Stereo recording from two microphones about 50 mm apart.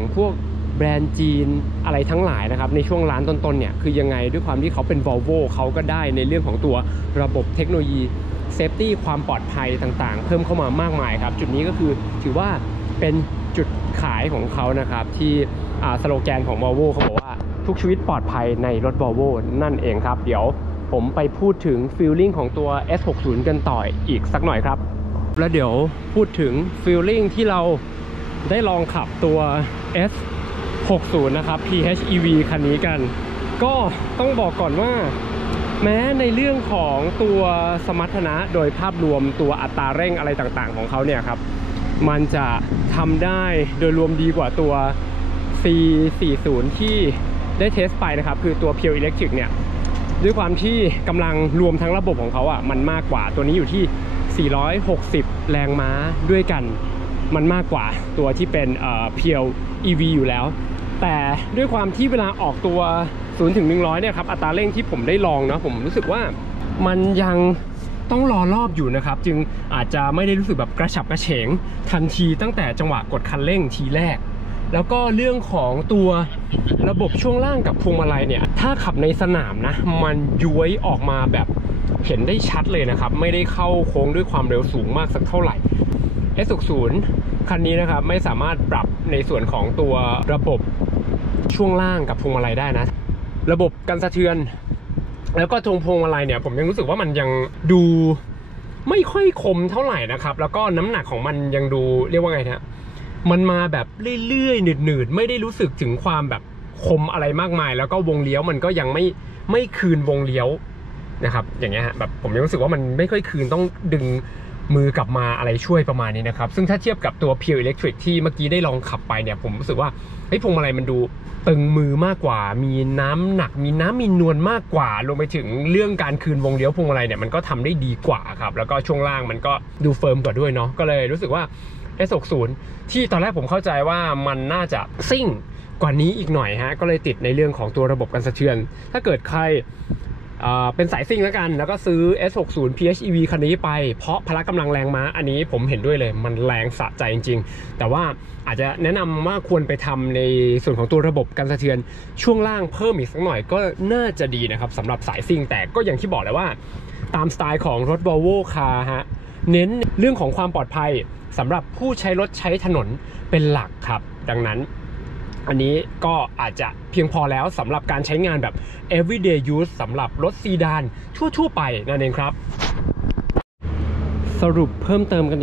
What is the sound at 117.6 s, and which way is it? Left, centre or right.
Speech, right.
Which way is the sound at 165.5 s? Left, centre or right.
Left.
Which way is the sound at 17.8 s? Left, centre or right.
Centre.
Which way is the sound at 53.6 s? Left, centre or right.
Left.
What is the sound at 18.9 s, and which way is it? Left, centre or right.
Speech, centre.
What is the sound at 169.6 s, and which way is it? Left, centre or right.
Speech, left.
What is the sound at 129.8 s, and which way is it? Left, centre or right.
Speech, left.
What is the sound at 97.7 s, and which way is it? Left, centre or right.
Speech, left.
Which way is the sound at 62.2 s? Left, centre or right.
Left.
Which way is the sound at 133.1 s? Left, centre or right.
Right.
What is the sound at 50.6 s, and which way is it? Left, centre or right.
Speech, left.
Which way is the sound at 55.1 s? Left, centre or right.
Left.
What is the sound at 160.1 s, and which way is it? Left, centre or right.
Speech, left.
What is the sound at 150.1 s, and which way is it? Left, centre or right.
Speech, left.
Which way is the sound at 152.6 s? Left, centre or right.
Left.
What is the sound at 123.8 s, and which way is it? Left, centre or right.
Speech, right.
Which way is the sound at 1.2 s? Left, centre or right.
Right.